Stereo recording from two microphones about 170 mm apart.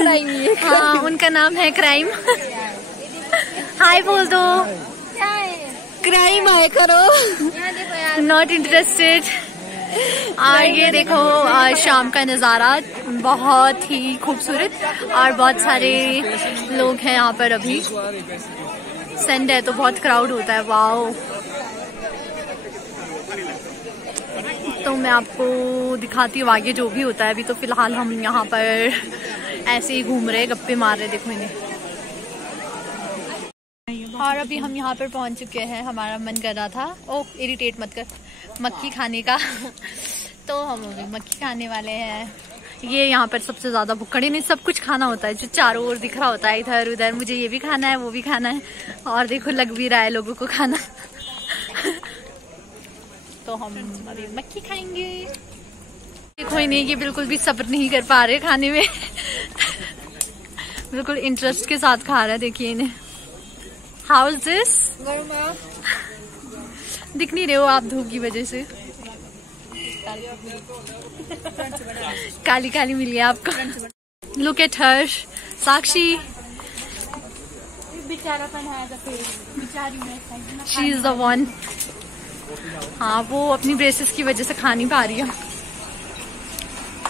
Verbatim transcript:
हाँ, उनका नाम है क्राइम। हाय बोल दो। क्राइम आए करो। Not interested. और ये देखो आज शाम का नज़ारा बहुत ही खूबसूरत और बहुत सारे लोग हैं यहाँ पर। अभी संडे है तो बहुत क्राउड होता है। वाओ, तो मैं आपको दिखाती हूँ आगे जो भी होता है। अभी तो फिलहाल हम यहाँ पर ऐसे ही घूम रहे, गप्पे मार रहे। देखो इन्हें। और अभी हम यहाँ पर पहुँच चुके हैं। हमारा मन कर रहा था, ओह इरिटेट मत कर, मक्खी खाने का। तो हम अभी मक्खी खाने वाले हैं। ये यहाँ पर सबसे ज्यादा भुक्कड़, नहीं सब कुछ खाना होता है जो चारों ओर दिख रहा होता है इधर उधर। मुझे ये भी खाना है, वो भी खाना है, और देखो लग भी रहा है लोगों को खाना। तो हम अभी मक्खी खाएंगे। देखो इन्हें, ये बिल्कुल भी सब्र नहीं कर पा रहे खाने में। बिल्कुल इंटरेस्ट के साथ खा रहा है। देखिए इन्हें। How is this? दिख नहीं रहे हो आप धूप की वजह से। काली काली मिली है आपको। Look at her. Sakshi, she is the one. हाँ, वो अपनी ब्रेसेस की वजह से खा नहीं पा रही है।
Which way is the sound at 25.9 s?
10° right (ahead or behind).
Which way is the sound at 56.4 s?
Centre (ahead or behind).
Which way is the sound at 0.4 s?
30° left (ahead or behind).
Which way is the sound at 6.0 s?
40° left (ahead or behind).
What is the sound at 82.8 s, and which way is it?
Speech, centre (ahead or behind).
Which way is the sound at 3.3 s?
5° right (ahead or behind).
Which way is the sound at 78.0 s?
15° right (ahead or behind).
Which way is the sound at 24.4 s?
40° right (ahead or behind).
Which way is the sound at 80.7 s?
Centre (ahead or behind).